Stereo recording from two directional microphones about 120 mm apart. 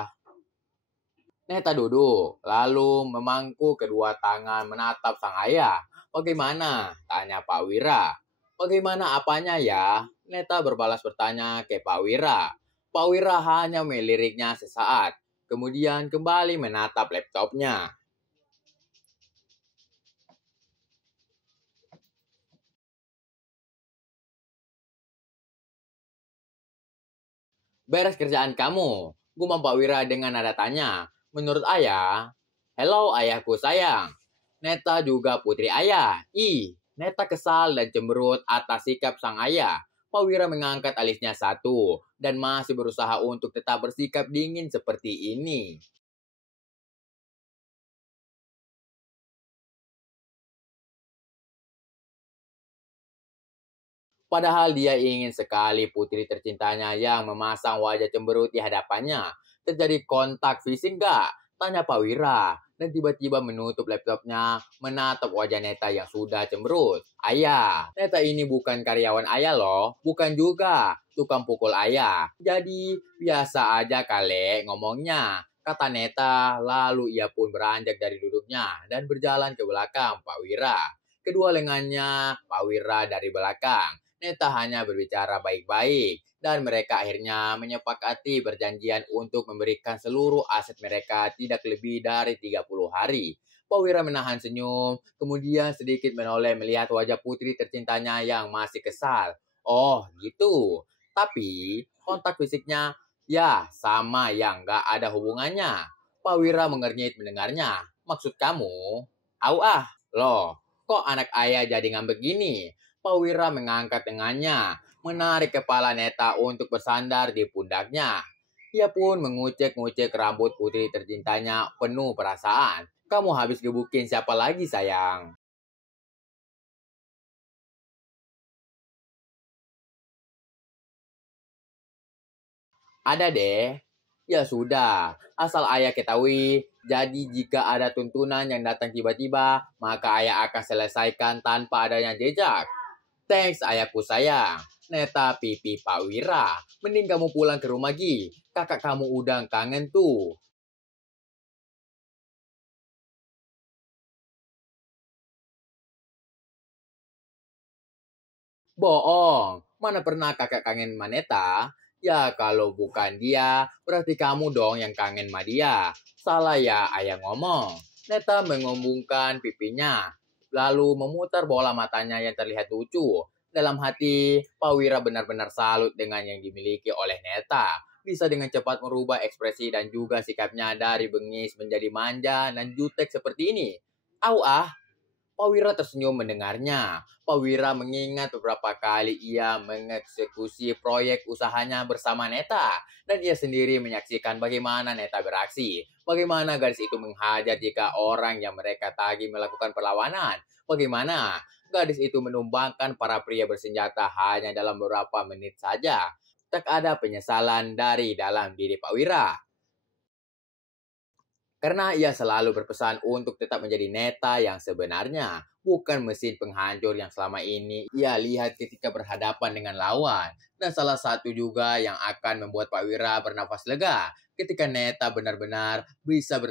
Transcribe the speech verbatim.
Neta duduk, lalu memangku kedua tangan menatap sang ayah. Bagaimana? Tanya Pak Wira. Bagaimana apanya ya? Neta berbalas bertanya ke Pak Wira. Pak Wira hanya meliriknya sesaat, kemudian kembali menatap laptopnya. Beres kerjaan kamu, gumam Pak Wira dengan nada tanya. Menurut ayah, hello ayahku sayang. Neta juga putri ayah. Ih, Neta kesal dan cemberut atas sikap sang ayah. Pak Wira mengangkat alisnya satu dan masih berusaha untuk tetap bersikap dingin seperti ini. Padahal dia ingin sekali putri tercintanya yang memasang wajah cemberut di hadapannya. Terjadi kontak fisik gak? Tanya Pak Wira. Dan tiba-tiba menutup laptopnya, menatap wajah Neta yang sudah cemberut. Ayah, Neta ini bukan karyawan ayah loh. Bukan juga tukang pukul ayah. Jadi biasa aja kali ngomongnya. Kata Neta, lalu ia pun beranjak dari duduknya dan berjalan ke belakang Pak Wira. Kedua lengannya Pak Wira dari belakang. Neta hanya berbicara baik-baik. Dan mereka akhirnya menyepakati perjanjian untuk memberikan seluruh aset mereka tidak lebih dari tiga puluh hari. Pak Wira menahan senyum, kemudian sedikit menoleh melihat wajah putri tercintanya yang masih kesal. Oh gitu, tapi kontak fisiknya ya sama yang gak ada hubungannya. Pak Wira mengernyit mendengarnya. Maksud kamu? Au ah, loh, kok anak ayah jadi ngambek gini? Pak Wira mengangkat tangannya, menarik kepala Neta untuk bersandar di pundaknya. Ia pun mengucek-ngucek rambut putri tercintanya penuh perasaan. Kamu habis gebukin siapa lagi sayang? Ada deh. Ya sudah, asal ayah ketahui. Jadi jika ada tuntunan yang datang tiba-tiba, maka ayah akan selesaikan tanpa adanya jejak. Thanks ayahku sayang. Neta pipi Pak Wira. Mending kamu pulang ke rumah Gi. Kakak kamu udah kangen tuh. Bohong. Mana pernah kakak kangen sama Neta? Ya kalau bukan dia, berarti kamu dong yang kangen sama dia. Salah ya ayah ngomong. Neta mengombungkan pipinya. Lalu memutar bola matanya yang terlihat lucu. Dalam hati, Pak Wira benar-benar salut dengan yang dimiliki oleh Neta. Bisa dengan cepat merubah ekspresi dan juga sikapnya dari bengis menjadi manja dan jutek seperti ini. Au ah, Pak Wira tersenyum mendengarnya. Pak Wira mengingat beberapa kali ia mengeksekusi proyek usahanya bersama Neta. Dan ia sendiri menyaksikan bagaimana Neta beraksi. Bagaimana gadis itu menghajar jika orang yang mereka tagih melakukan perlawanan. Bagaimana gadis itu menumbangkan para pria bersenjata hanya dalam beberapa menit saja. Tak ada penyesalan dari dalam diri Pak Wira. Karena ia selalu berpesan untuk tetap menjadi Neta yang sebenarnya. Bukan mesin penghancur yang selama ini ia lihat ketika berhadapan dengan lawan. Dan salah satu juga yang akan membuat Pak Wira bernafas lega ketika Neta benar-benar bisa ber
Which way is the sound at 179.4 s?
5° right (ahead or behind).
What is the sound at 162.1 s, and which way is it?
Speech, 25° left (ahead or behind).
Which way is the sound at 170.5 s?
10° right (ahead or behind).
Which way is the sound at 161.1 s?
10° right (ahead or behind).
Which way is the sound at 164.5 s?
5° right (ahead or behind).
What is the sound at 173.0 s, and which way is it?
Speech, 30° left (ahead or behind).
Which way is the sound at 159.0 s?
20° left (ahead or behind).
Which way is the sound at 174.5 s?
5° right (ahead or behind).